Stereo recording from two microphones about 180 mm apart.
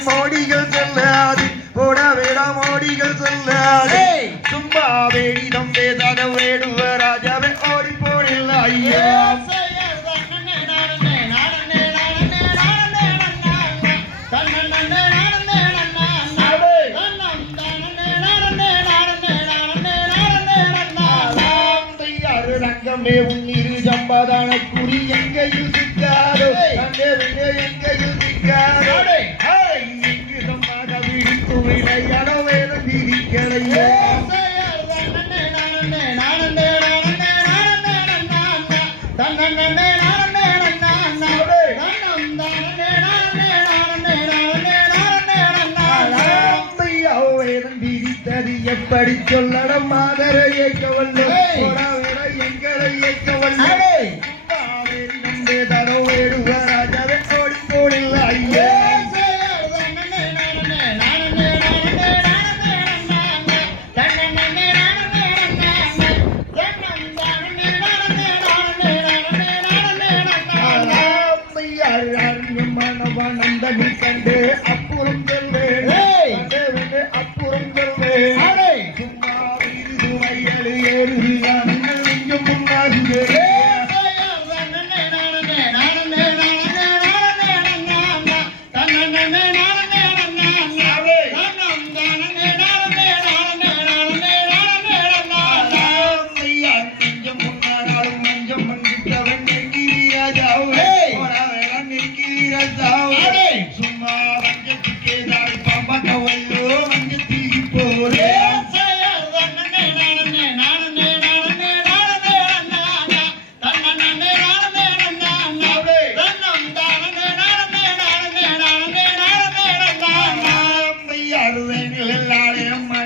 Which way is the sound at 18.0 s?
40° left (ahead or behind).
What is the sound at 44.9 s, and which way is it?
Music, 45° left (ahead or behind).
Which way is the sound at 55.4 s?
45° left (ahead or behind).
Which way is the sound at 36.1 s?
40° left (ahead or behind).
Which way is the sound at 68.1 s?
40° left (ahead or behind).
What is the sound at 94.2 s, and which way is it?
Music, 55° right (ahead or behind).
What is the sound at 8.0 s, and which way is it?
Music, 25° left (ahead or behind).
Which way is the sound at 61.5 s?
45° left (ahead or behind).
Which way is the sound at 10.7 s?
35° left (ahead or behind).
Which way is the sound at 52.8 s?
45° left (ahead or behind).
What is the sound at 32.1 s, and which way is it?
Music, 40° left (ahead or behind).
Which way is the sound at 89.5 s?
45° left (ahead or behind).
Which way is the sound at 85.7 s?
45° left (ahead or behind).